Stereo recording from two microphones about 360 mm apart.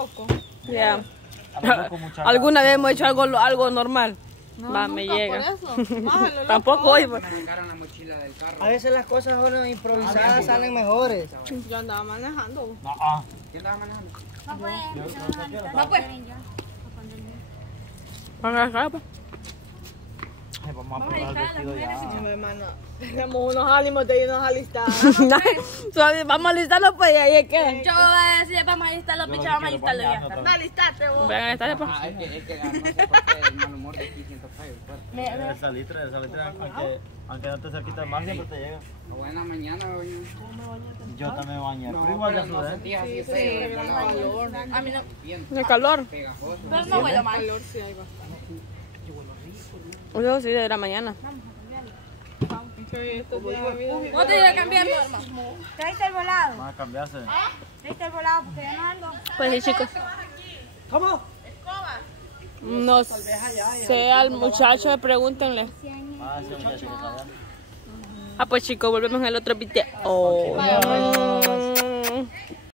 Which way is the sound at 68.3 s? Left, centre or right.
Centre.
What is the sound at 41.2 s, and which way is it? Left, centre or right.
Speech, centre.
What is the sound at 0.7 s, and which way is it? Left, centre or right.
A man's voice, centre.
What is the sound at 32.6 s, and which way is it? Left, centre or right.
Speech, left.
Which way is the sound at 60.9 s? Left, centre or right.
Centre.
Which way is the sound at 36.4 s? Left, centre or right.
Centre.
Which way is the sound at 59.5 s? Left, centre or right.
Centre.